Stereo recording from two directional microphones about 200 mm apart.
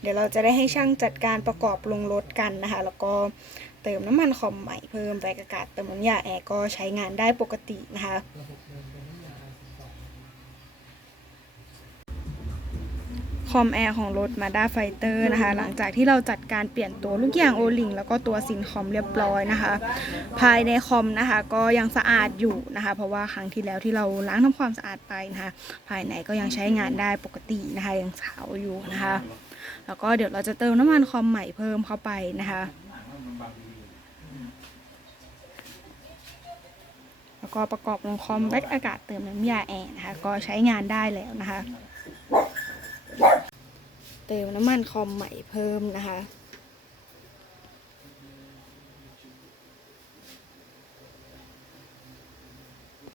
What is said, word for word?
เดี๋ยวเราจะได้ให้ช่างจัดการประกอบลงรถกันนะคะแล้วก็เติมน้ำมันคอมใหม่เพิ่มไฟอากาศเติมน้ำยาแอร์ก็ใช้งานได้ปกตินะคะคอมแอร์ของรถ Mazda Fighter นะคะหลังจากที่เราจัดการเปลี่ยนตัวลูกยางโอลิงแล้วก็ตัวซินคอมเรียบร้อยนะคะภายในคอมนะคะก็ยังสะอาดอยู่นะคะเพราะว่าครั้งที่แล้วที่เราล้างทำความสะอาดไปนะคะภายในก็ยังใช้งานได้ปกตินะคะยังขาวอยู่นะคะแล้วก็เดี๋ยวเราจะเติมน้ำมันคอมใหม่เพิ่มเข้าไปนะคะแล้วก็ประกอบลงคอมแบ็คอากาศเติมน้ำยาแอร์นะคะก็ใช้งานได้แล้วนะคะเติมน้ำมันคอมใหม่เพิ่มนะคะ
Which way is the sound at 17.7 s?
5° right (ahead or behind).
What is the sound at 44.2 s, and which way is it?
Speech, 30° left (ahead or behind).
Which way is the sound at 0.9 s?
10° right (ahead or behind).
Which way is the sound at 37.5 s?
10° right (ahead or behind).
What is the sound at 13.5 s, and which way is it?
A woman's voice, centre (ahead or behind).